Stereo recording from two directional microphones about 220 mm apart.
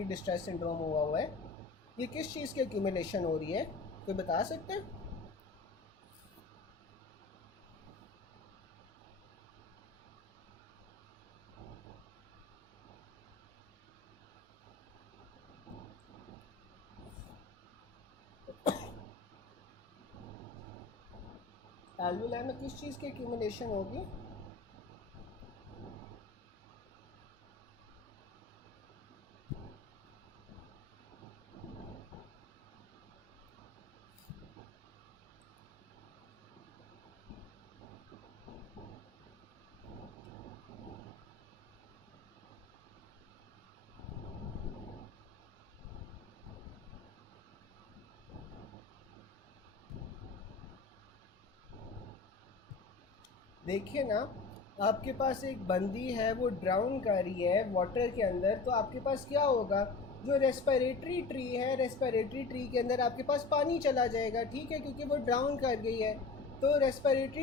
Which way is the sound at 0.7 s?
30° left (ahead or behind).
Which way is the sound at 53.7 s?
20° left (ahead or behind).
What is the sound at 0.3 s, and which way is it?
Speech, 20° left (ahead or behind).